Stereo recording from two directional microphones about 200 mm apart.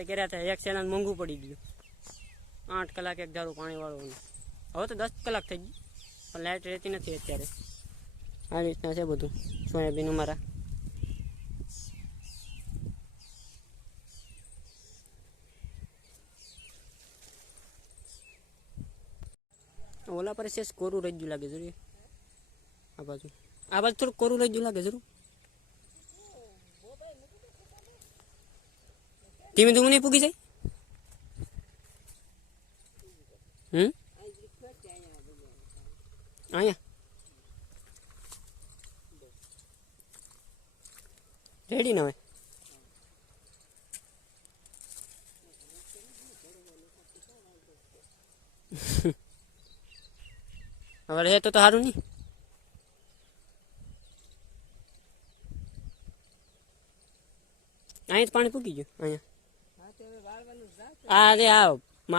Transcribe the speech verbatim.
કર્યા હતા એક સેણા મોંઘું પડી ગયું આઠ કલાક એક ધારું પાણી વાળવાનું હવે તો દસ કલાક થઈ ગયું પણ લાઇટ રહેતી નથી અત્યારે આવી રીતના છે બધું સોયાબીન અમારા ઓલા પર છે કોરું રજ્જુ લાગે જરૂર આ બાજુ આ બાજુ થોડું કોરું રજ્જુ લાગે જરૂર ધીમે ધીમે નહીં પૂગી જાય હમ અહીંયા રેડી ને હવે હવે રહે તો સારું નહીં અહીંયા જ પાણી પૂકી ગયું અહીંયા આ રે આ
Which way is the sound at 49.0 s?
40° left (ahead or behind).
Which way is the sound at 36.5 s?
35° left (ahead or behind).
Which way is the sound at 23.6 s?
35° left (ahead or behind).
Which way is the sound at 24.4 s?
25° left (ahead or behind).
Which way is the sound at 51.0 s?
25° left (ahead or behind).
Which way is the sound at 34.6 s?
35° left (ahead or behind).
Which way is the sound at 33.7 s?
30° left (ahead or behind).